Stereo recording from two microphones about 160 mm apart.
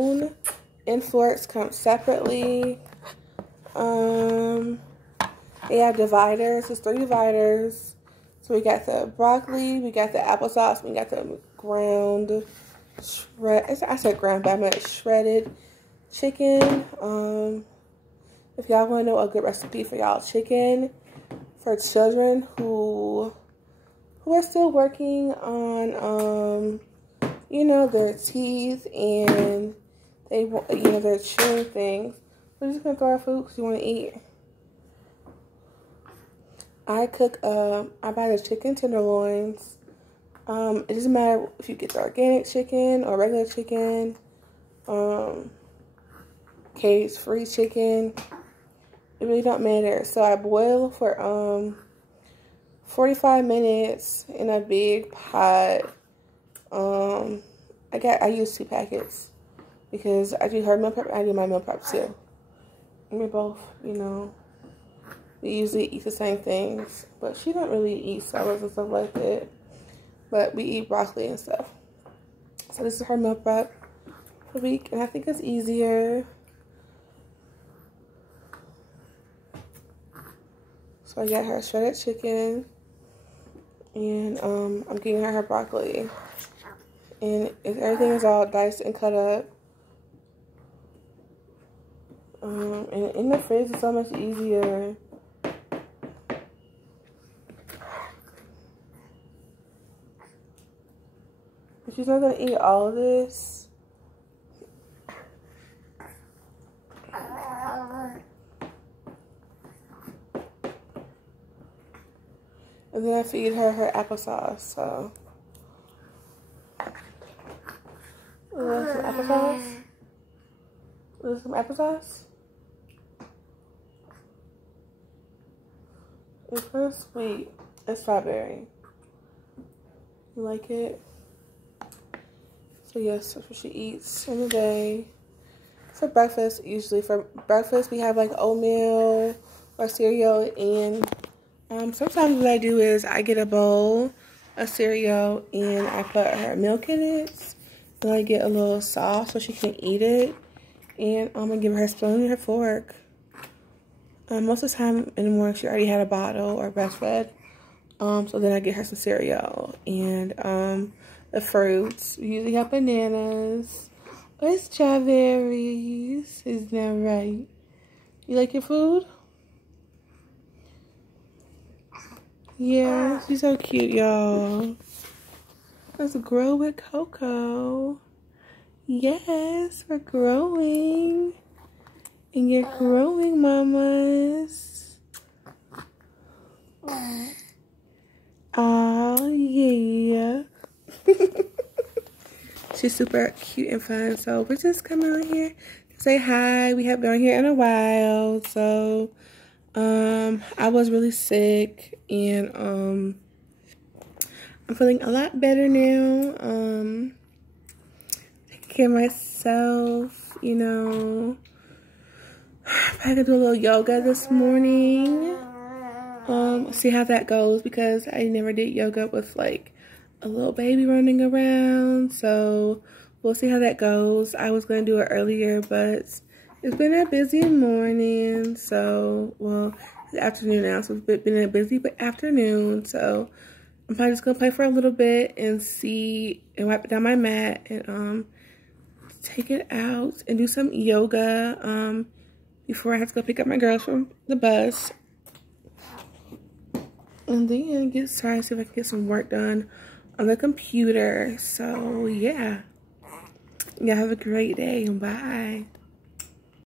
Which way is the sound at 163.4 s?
10° left (ahead or behind).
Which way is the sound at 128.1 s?
20° right (ahead or behind).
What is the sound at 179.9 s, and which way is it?
Speech, 25° left (ahead or behind).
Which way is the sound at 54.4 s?
45° right (ahead or behind).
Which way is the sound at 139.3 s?
20° right (ahead or behind).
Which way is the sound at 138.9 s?
20° right (ahead or behind).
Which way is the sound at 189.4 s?
35° left (ahead or behind).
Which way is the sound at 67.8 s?
10° left (ahead or behind).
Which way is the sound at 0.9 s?
20° right (ahead or behind).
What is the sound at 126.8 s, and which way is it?
Speech, 10° left (ahead or behind).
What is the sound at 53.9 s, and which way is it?
Speech, 20° right (ahead or behind).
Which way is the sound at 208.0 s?
15° left (ahead or behind).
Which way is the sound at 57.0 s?
45° right (ahead or behind).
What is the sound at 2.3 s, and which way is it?
Speech, 45° right (ahead or behind).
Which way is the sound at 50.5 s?
20° right (ahead or behind).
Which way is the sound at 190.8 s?
35° left (ahead or behind).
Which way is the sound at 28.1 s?
20° right (ahead or behind).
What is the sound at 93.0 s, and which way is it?
Speech, 10° left (ahead or behind).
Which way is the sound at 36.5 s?
40° right (ahead or behind).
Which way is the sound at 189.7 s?
20° left (ahead or behind).